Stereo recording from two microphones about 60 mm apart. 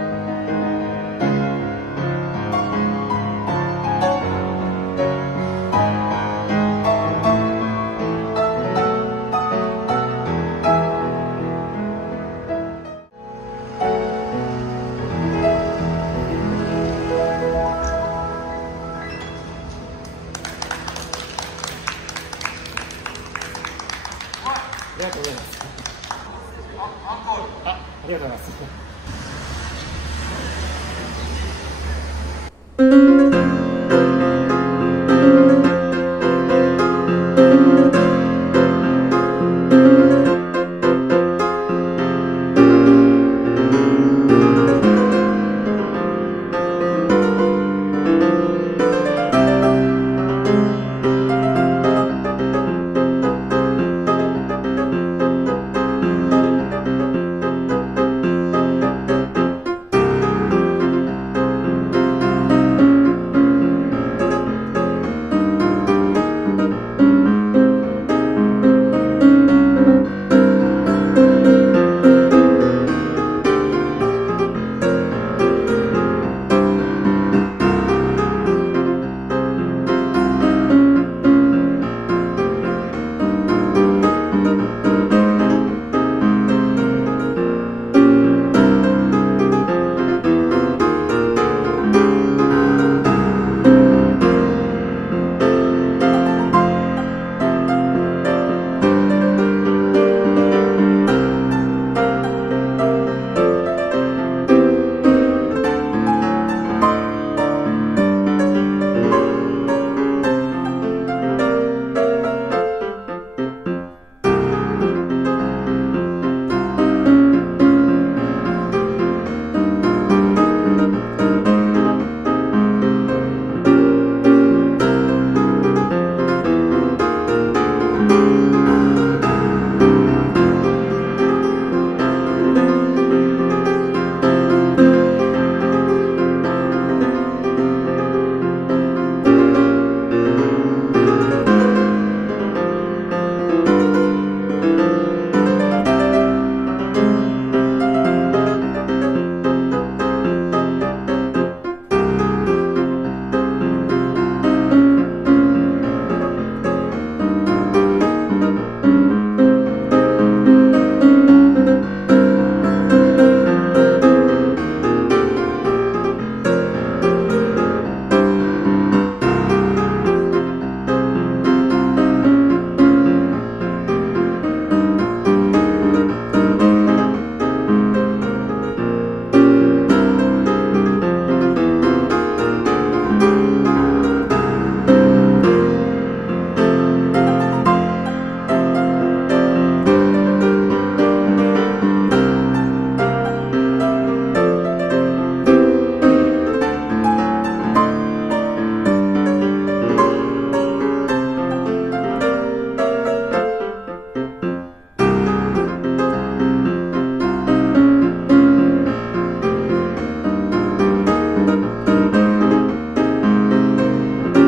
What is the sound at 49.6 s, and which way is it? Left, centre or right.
Music, right.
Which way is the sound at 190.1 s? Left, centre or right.
Right.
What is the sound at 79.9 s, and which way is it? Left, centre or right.
Music, right.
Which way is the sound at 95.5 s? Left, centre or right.
Right.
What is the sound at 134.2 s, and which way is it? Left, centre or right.
Music, right.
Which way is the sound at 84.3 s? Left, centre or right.
Right.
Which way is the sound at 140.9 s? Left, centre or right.
Right.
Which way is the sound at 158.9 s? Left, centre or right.
Right.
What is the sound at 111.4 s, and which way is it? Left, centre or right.
Music, right.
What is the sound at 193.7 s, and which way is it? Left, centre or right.
Music, right.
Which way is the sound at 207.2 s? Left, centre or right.
Right.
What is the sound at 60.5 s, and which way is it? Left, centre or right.
Music, centre.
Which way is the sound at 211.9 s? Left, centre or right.
Right.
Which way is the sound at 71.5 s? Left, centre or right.
Centre.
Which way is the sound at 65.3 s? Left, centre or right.
Right.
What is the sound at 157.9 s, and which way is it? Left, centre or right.
Music, right.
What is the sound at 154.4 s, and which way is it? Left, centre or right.
Music, right.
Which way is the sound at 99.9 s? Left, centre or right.
Right.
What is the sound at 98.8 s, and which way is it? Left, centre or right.
Music, right.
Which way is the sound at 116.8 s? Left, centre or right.
Right.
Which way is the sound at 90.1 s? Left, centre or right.
Right.